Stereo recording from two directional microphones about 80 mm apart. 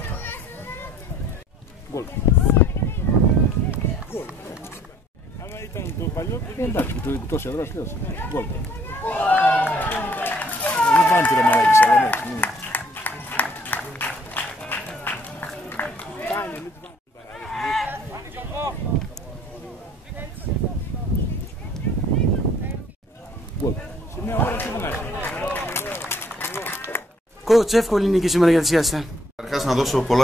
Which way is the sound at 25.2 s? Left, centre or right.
Left.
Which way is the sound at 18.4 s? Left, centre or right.
Right.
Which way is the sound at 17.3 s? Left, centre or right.
Centre.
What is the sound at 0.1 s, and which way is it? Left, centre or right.
Children playing, left.